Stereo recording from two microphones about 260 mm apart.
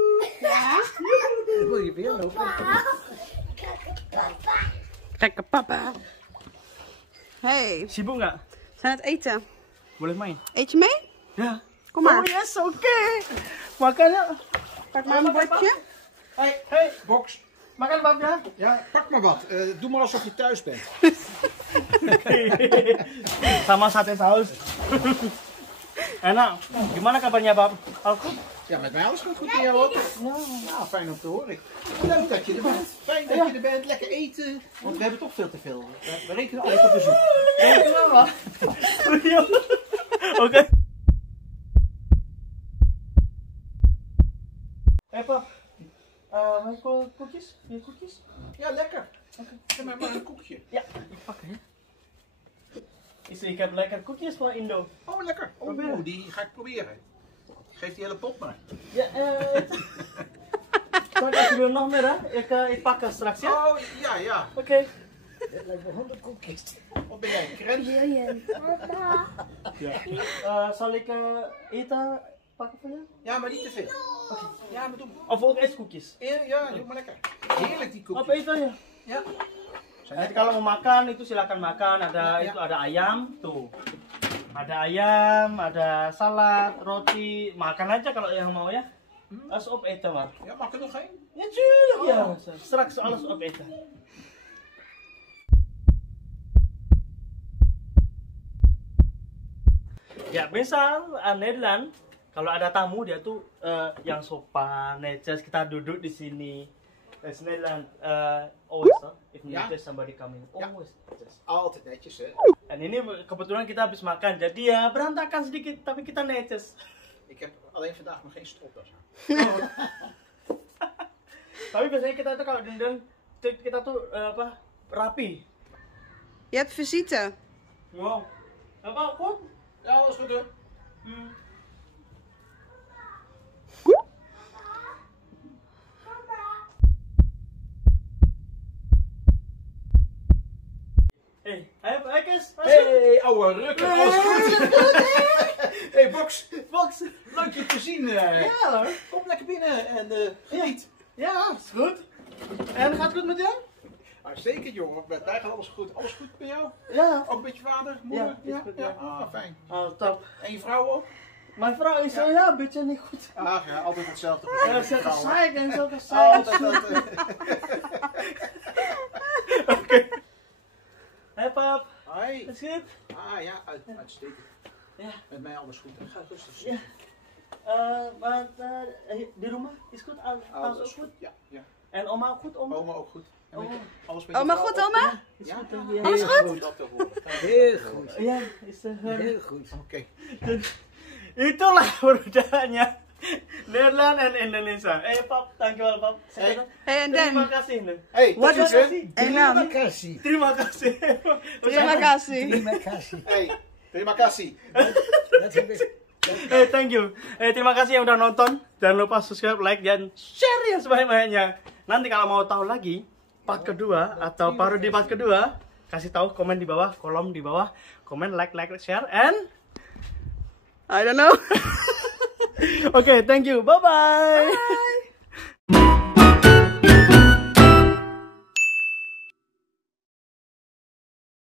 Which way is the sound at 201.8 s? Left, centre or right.
Centre.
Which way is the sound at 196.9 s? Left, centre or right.
Centre.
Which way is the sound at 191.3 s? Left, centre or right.
Centre.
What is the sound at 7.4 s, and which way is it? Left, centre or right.
Speech, centre.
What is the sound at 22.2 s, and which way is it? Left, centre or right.
Speech, centre.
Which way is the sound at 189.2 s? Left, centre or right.
Left.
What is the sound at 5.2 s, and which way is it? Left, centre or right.
Speech, centre.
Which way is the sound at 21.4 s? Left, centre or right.
Right.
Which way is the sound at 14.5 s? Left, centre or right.
Right.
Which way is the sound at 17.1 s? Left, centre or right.
Right.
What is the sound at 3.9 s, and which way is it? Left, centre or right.
Bathtub, right.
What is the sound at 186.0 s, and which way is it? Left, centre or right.
A man's voice, centre.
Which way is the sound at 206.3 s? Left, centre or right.
Centre.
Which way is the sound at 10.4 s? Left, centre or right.
Centre.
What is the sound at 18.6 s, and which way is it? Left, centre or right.
Speech, right.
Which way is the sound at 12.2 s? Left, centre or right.
Centre.